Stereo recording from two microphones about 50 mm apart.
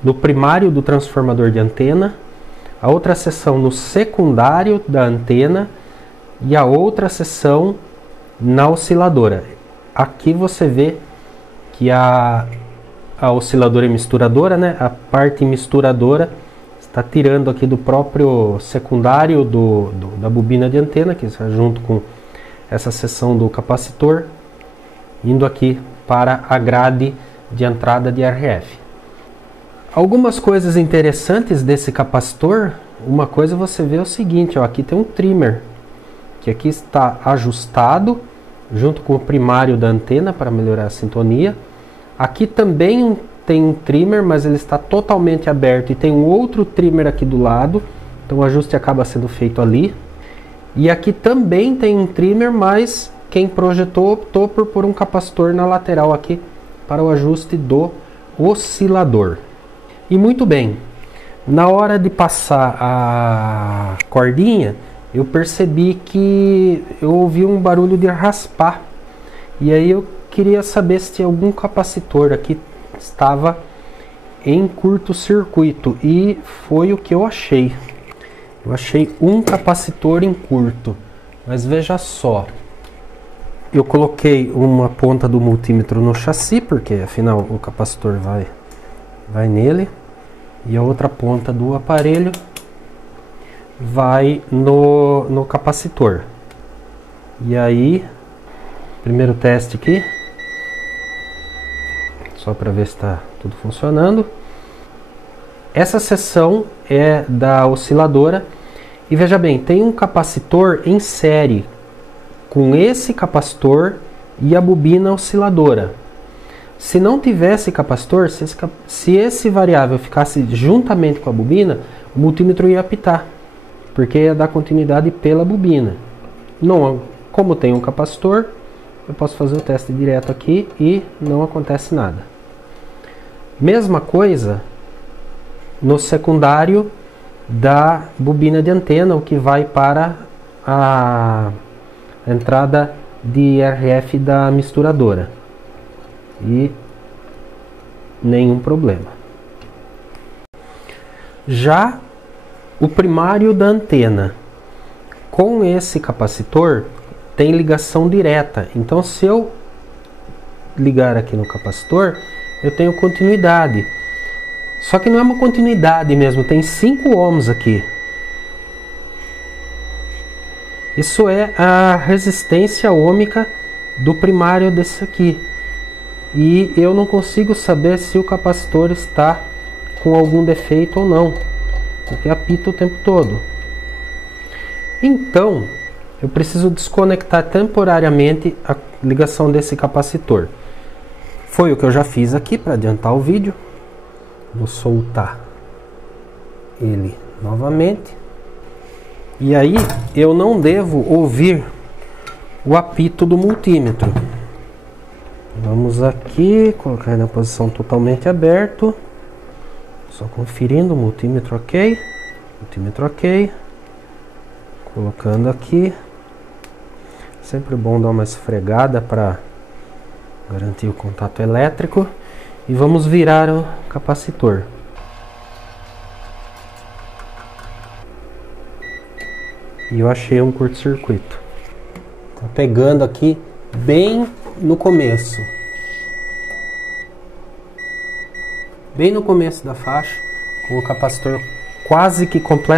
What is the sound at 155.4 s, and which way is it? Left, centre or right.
Speech, centre.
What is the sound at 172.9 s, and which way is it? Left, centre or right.
Speech, centre.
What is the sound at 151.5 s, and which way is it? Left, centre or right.
Speech, centre.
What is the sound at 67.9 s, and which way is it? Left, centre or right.
Speech, centre.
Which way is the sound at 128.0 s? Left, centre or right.
Centre.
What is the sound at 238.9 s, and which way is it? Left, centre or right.
Speech, left.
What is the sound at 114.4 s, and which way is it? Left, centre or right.
A man's voice, centre.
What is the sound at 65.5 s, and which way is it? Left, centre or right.
Speech, centre.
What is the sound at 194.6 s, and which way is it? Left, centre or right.
Speech, left.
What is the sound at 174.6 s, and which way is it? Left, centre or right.
Speech, centre.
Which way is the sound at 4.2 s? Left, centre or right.
Centre.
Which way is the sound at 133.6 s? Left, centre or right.
Centre.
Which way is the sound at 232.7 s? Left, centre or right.
Left.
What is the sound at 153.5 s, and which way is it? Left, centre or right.
Speech, centre.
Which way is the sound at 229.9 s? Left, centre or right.
Centre.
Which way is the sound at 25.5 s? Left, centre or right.
Centre.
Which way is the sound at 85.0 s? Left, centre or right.
Centre.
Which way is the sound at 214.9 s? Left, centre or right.
Centre.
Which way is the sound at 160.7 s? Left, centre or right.
Centre.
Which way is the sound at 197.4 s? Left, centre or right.
Left.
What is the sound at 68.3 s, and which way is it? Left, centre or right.
Speech, centre.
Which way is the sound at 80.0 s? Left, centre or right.
Centre.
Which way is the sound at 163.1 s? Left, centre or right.
Centre.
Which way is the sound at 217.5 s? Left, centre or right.
Centre.